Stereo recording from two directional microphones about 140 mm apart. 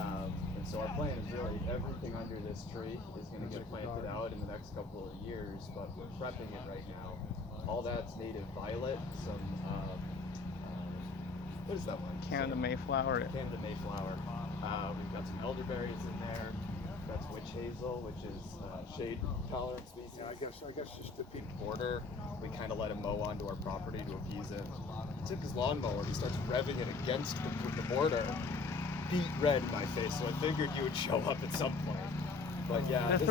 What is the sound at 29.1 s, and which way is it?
Speech, 35° left (ahead or behind).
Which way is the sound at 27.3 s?
20° left (ahead or behind).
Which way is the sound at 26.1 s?
35° left (ahead or behind).